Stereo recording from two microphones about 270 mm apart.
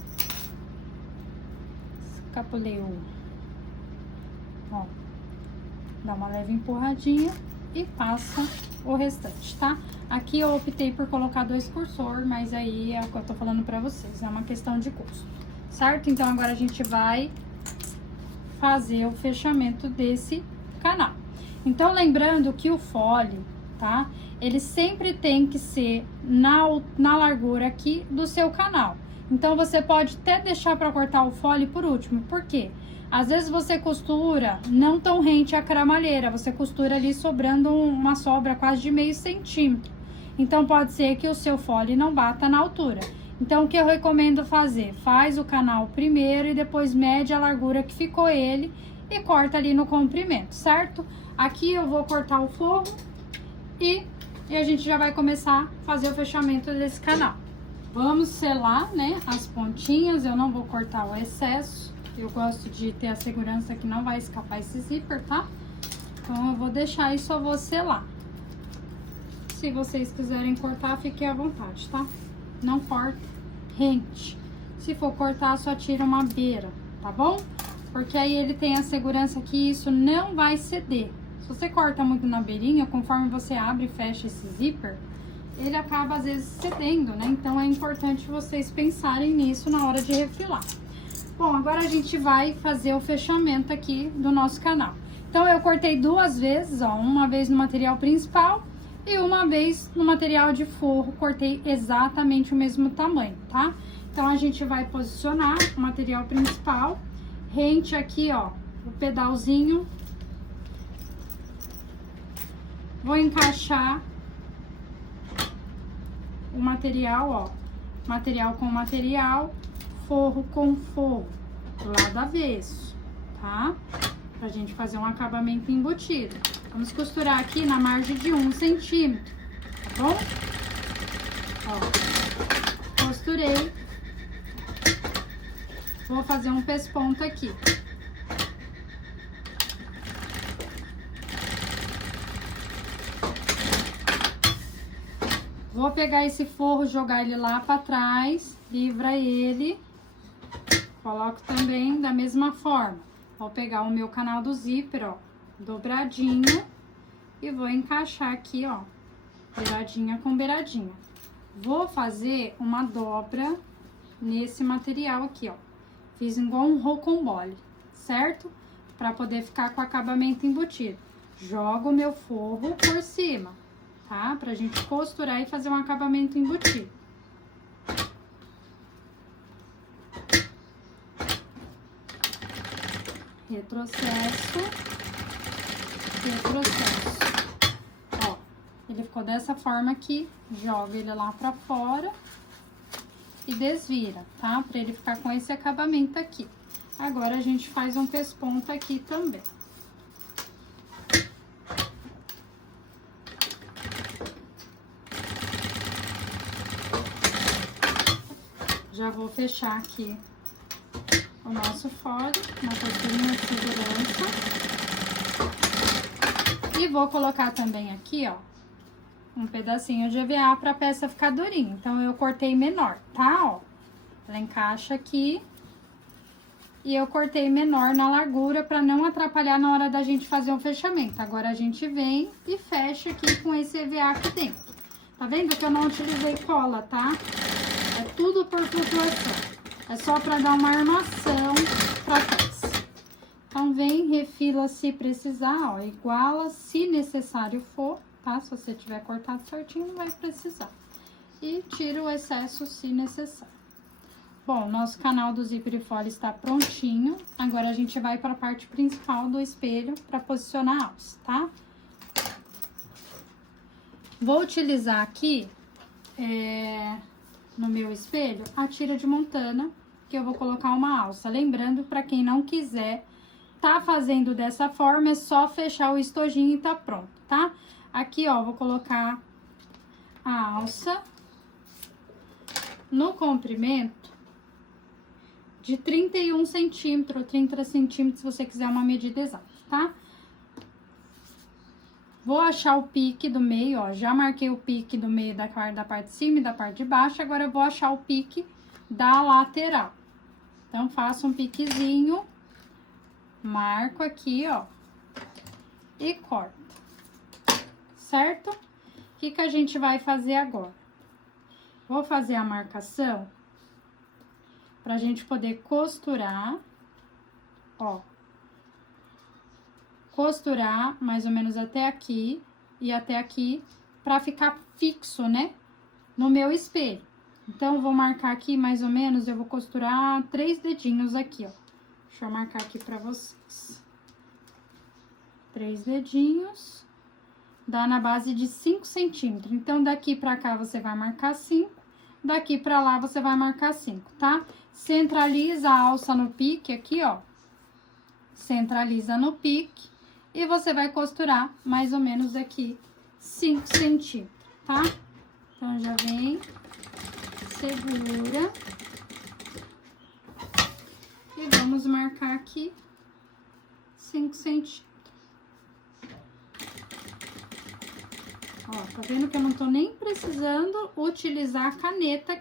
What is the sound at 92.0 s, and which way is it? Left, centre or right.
A woman's voice, centre.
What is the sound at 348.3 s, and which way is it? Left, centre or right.
A woman's voice, centre.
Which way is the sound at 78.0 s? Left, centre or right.
Left.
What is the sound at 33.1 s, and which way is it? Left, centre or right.
A woman's voice, left.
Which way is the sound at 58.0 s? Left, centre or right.
Centre.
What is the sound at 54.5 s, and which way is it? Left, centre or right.
A woman's voice, centre.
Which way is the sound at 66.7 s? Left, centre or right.
Left.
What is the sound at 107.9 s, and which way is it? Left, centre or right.
A woman's voice, centre.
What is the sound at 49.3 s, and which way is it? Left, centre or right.
A woman's voice, left.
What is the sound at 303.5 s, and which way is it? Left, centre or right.
A woman's voice, centre.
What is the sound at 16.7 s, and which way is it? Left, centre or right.
A woman's voice, left.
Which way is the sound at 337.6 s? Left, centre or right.
Centre.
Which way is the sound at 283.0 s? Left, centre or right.
Left.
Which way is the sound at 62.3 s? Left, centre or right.
Centre.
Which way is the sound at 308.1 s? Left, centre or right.
Centre.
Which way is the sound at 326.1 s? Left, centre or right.
Centre.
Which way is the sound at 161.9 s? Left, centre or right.
Centre.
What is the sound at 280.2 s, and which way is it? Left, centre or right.
Speech, centre.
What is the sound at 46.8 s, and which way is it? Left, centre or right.
A woman's voice, left.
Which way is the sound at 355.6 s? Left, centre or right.
Centre.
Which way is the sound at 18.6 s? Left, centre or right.
Left.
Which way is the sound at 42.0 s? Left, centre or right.
Left.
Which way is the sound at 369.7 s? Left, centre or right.
Centre.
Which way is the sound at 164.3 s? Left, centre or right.
Centre.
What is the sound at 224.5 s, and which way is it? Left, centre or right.
Speech, left.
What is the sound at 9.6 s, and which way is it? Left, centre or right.
A woman's voice, left.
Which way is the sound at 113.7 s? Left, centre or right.
Centre.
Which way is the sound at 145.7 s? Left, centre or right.
Centre.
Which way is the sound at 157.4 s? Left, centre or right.
Centre.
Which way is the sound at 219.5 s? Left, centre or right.
Left.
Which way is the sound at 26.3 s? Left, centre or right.
Left.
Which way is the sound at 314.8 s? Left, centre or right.
Centre.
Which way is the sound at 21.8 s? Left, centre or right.
Left.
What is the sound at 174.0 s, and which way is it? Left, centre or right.
Speech, centre.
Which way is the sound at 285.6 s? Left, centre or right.
Left.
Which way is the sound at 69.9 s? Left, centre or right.
Left.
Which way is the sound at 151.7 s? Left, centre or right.
Centre.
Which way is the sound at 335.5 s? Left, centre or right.
Centre.